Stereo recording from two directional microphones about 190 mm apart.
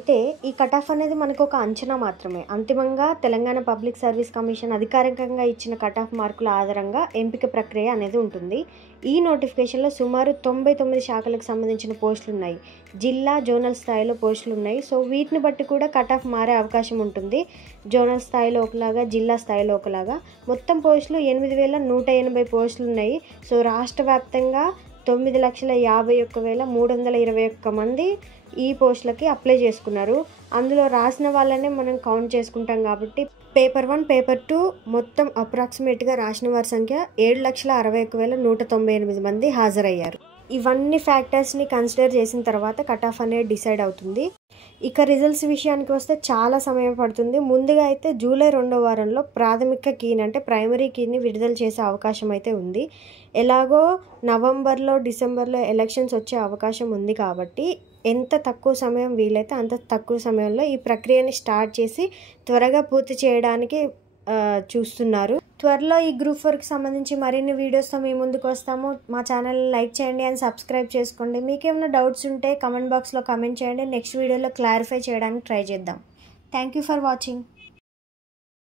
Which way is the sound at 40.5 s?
30° right (ahead or behind).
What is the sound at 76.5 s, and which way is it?
A woman's voice, 25° right (ahead or behind).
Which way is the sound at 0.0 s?
40° right (ahead or behind).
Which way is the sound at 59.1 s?
35° right (ahead or behind).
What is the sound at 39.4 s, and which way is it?
A woman's voice, 40° right (ahead or behind).